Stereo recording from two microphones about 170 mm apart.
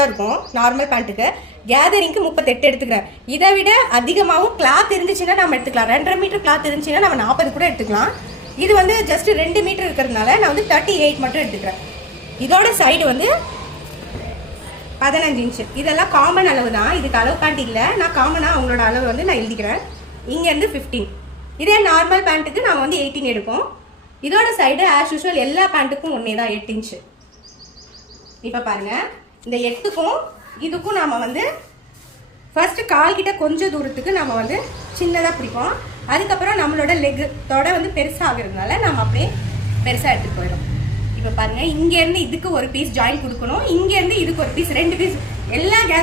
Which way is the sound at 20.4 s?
55° right (ahead or behind).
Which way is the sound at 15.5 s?
55° right (ahead or behind).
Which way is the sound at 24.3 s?
55° right (ahead or behind).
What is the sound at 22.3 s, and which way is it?
A woman's voice, 60° right (ahead or behind).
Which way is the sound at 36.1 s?
60° right (ahead or behind).